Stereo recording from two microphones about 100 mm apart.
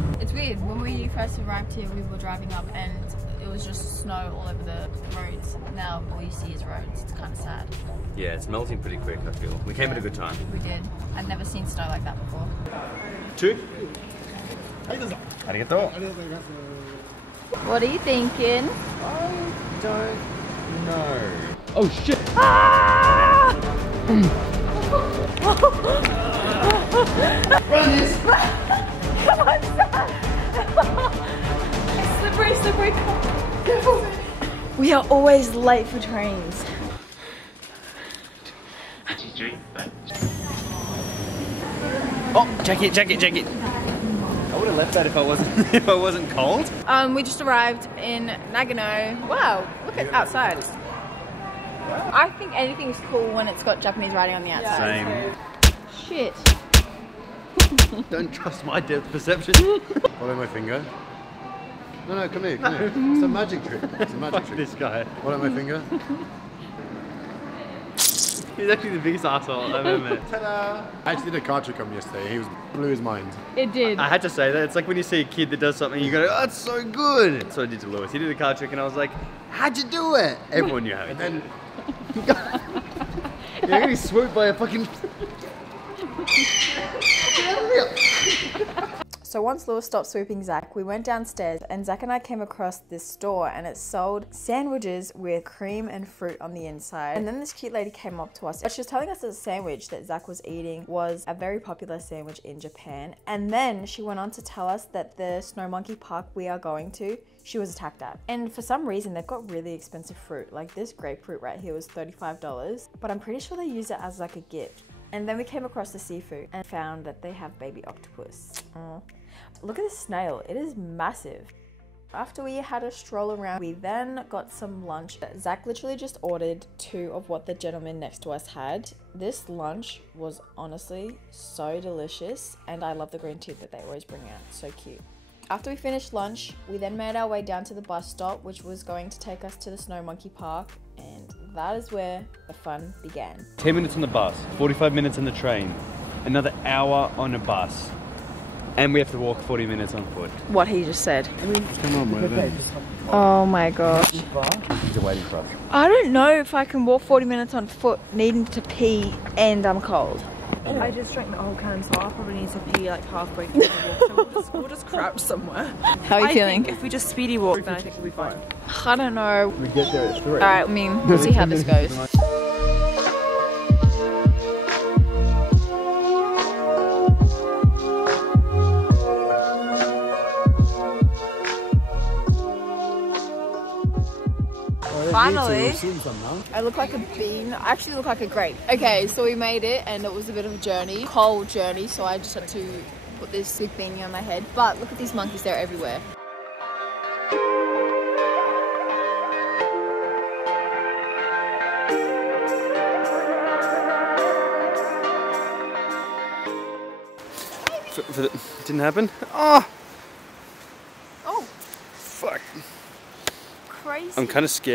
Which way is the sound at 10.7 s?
20° right (ahead or behind).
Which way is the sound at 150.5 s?
15° right (ahead or behind).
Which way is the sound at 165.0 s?
5° right (ahead or behind).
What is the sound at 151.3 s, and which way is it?
Speech, 15° left (ahead or behind).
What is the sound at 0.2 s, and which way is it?
A woman's voice, 20° right (ahead or behind).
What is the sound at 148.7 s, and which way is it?
Speech, 15° left (ahead or behind).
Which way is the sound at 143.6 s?
15° left (ahead or behind).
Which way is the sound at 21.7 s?
Centre (ahead or behind).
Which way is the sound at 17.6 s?
20° right (ahead or behind).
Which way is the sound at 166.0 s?
20° left (ahead or behind).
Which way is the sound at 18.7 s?
15° left (ahead or behind).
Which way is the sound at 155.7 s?
5° right (ahead or behind).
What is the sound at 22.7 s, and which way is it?
Music, 15° left (ahead or behind).